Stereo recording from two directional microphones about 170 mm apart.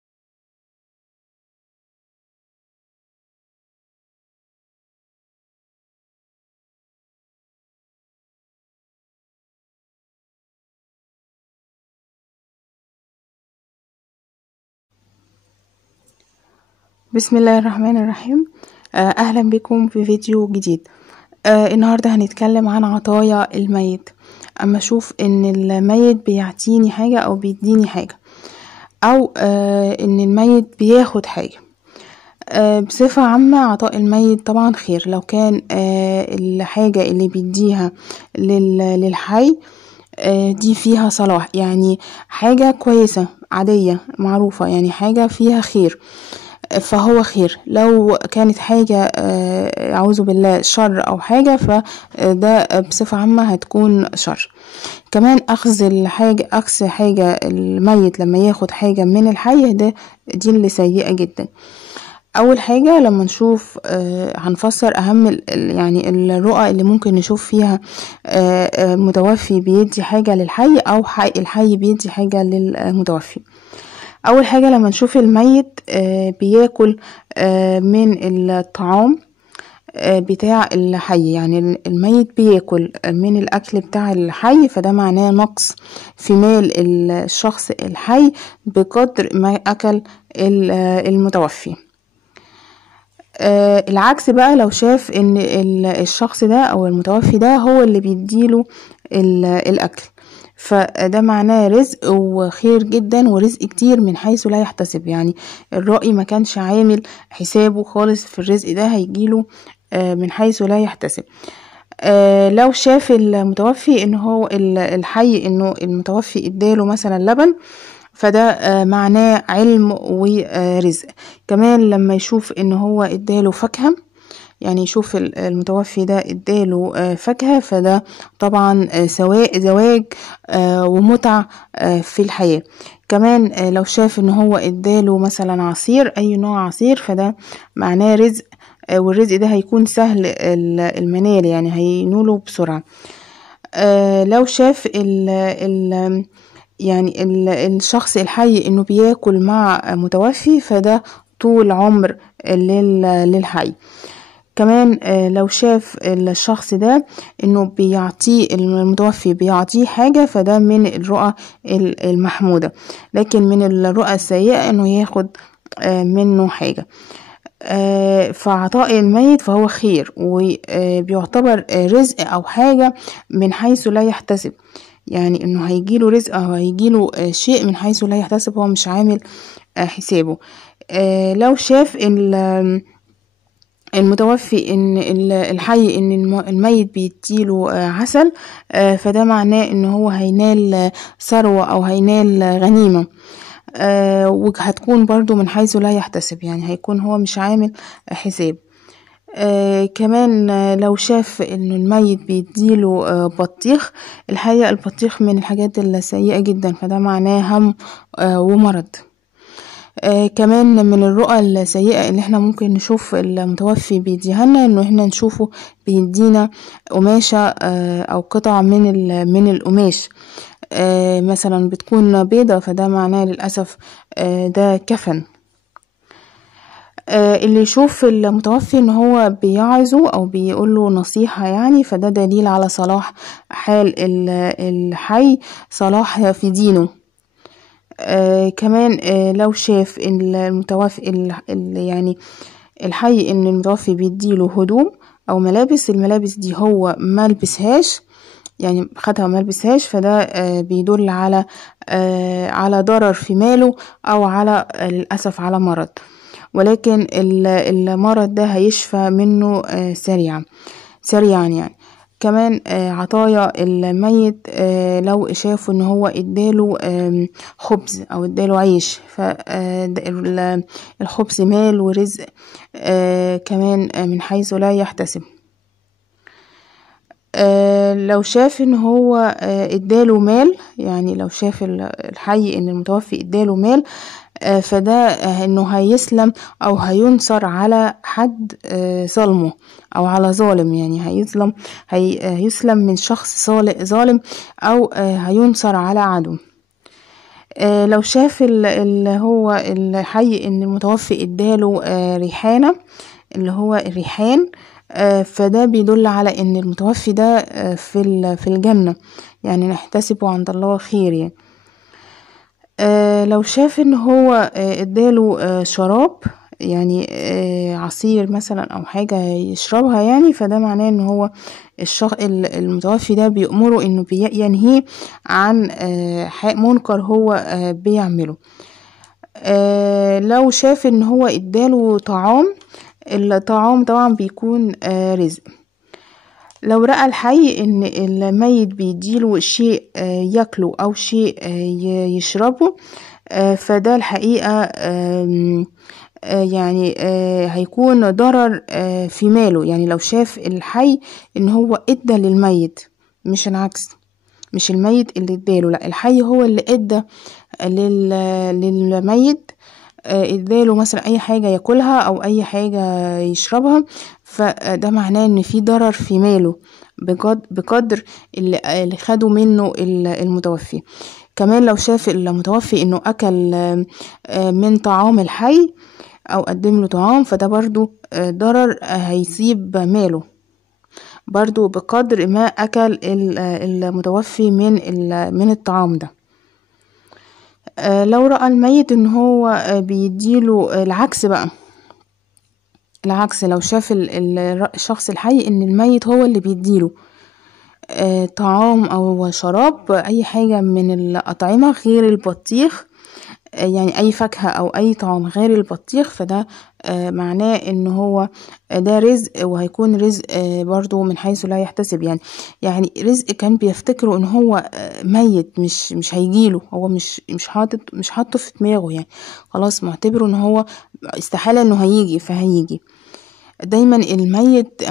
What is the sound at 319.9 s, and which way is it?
Speech, 10° left (ahead or behind).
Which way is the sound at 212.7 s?
15° left (ahead or behind).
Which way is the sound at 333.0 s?
5° left (ahead or behind).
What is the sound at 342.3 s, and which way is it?
Speech, 5° left (ahead or behind).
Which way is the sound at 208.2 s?
20° left (ahead or behind).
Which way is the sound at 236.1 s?
15° left (ahead or behind).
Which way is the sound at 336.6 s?
Centre (ahead or behind).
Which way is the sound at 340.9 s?
50° left (ahead or behind).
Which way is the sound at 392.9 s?
15° left (ahead or behind).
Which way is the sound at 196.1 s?
Centre (ahead or behind).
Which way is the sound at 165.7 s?
10° left (ahead or behind).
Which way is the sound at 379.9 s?
5° left (ahead or behind).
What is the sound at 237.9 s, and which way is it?
Speech, 10° left (ahead or behind).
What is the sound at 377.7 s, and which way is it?
Speech, 15° left (ahead or behind).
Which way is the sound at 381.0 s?
5° left (ahead or behind).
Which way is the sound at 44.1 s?
15° left (ahead or behind).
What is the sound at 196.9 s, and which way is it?
Speech, 15° left (ahead or behind).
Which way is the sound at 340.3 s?
5° left (ahead or behind).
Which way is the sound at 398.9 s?
20° left (ahead or behind).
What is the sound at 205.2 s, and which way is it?
Speech, 15° left (ahead or behind).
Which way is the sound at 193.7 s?
5° left (ahead or behind).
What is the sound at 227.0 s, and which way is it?
Speech, 10° left (ahead or behind).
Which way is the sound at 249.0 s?
10° left (ahead or behind).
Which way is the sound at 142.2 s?
5° left (ahead or behind).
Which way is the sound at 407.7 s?
20° left (ahead or behind).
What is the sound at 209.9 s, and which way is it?
Speech, 15° left (ahead or behind).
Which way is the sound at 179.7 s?
Centre (ahead or behind).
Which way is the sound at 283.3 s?
5° left (ahead or behind).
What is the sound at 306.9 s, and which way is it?
Speech, 20° left (ahead or behind).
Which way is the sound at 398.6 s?
35° left (ahead or behind).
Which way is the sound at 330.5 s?
15° left (ahead or behind).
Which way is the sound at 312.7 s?
5° left (ahead or behind).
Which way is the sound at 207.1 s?
5° left (ahead or behind).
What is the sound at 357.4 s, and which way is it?
A woman's voice, 10° left (ahead or behind).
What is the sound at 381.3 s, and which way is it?
Speech, 10° left (ahead or behind).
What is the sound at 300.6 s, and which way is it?
Speech, 20° left (ahead or behind).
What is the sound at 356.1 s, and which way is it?
A woman's voice, 20° left (ahead or behind).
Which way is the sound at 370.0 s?
10° left (ahead or behind).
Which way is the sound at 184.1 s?
10° left (ahead or behind).